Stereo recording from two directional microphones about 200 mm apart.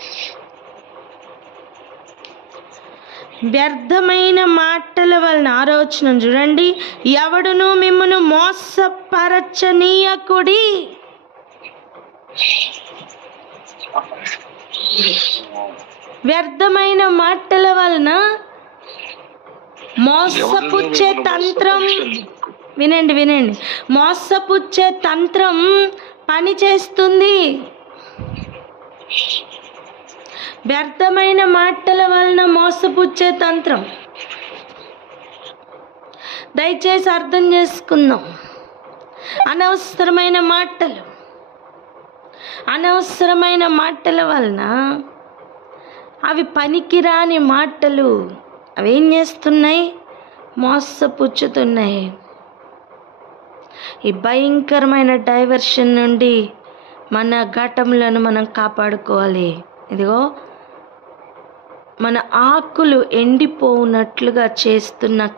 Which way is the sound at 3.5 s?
60° right (ahead or behind).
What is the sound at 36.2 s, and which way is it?
Speech, 55° right (ahead or behind).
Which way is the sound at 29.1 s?
65° right (ahead or behind).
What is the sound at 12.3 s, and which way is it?
Owl, 65° right (ahead or behind).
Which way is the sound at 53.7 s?
60° right (ahead or behind).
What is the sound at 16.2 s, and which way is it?
Speech, 60° right (ahead or behind).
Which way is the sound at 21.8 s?
60° right (ahead or behind).